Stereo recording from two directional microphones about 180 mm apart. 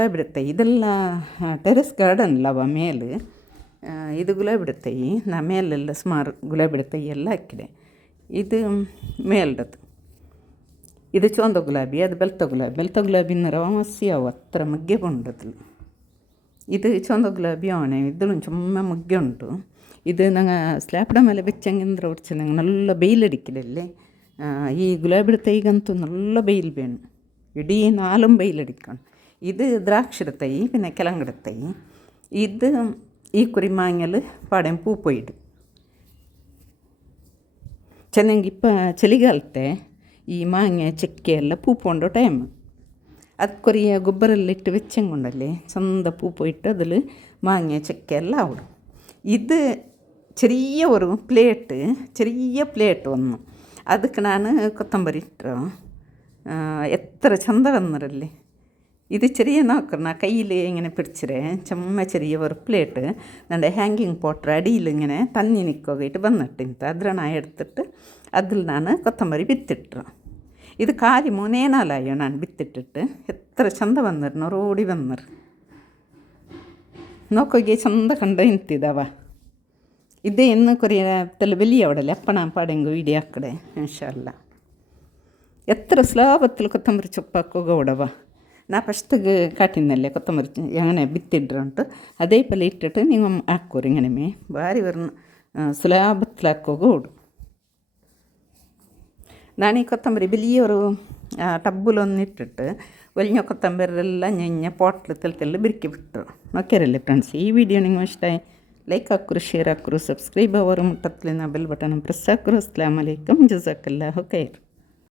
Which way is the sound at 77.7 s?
35° left (ahead or behind).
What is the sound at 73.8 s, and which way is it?
Speech, 10° left (ahead or behind).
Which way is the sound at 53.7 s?
5° right (ahead or behind).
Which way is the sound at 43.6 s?
50° left (ahead or behind).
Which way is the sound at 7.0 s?
Centre (ahead or behind).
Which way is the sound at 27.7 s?
40° left (ahead or behind).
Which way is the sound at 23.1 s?
50° left (ahead or behind).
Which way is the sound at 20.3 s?
70° left (ahead or behind).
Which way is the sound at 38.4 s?
35° left (ahead or behind).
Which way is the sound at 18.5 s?
25° left (ahead or behind).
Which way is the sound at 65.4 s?
15° left (ahead or behind).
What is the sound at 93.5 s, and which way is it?
Speech, 35° left (ahead or behind).